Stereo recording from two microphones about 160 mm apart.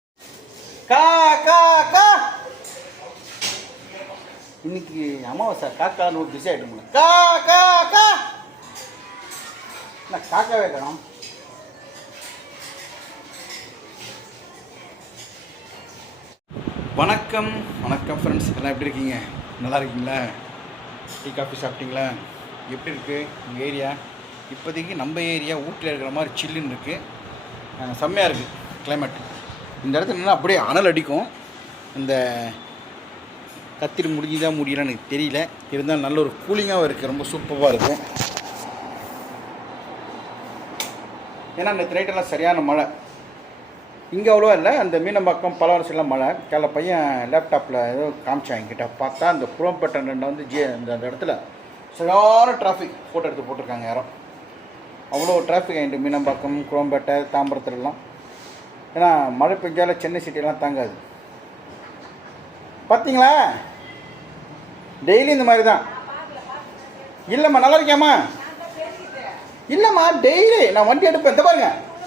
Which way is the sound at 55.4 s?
5° left (ahead or behind).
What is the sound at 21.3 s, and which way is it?
Speech, 10° right (ahead or behind).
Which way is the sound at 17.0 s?
Centre (ahead or behind).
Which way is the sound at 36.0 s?
Centre (ahead or behind).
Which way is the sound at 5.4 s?
10° left (ahead or behind).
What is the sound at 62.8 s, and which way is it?
A woman's voice, 15° left (ahead or behind).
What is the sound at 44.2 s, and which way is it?
A man's voice, 10° left (ahead or behind).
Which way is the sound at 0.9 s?
10° left (ahead or behind).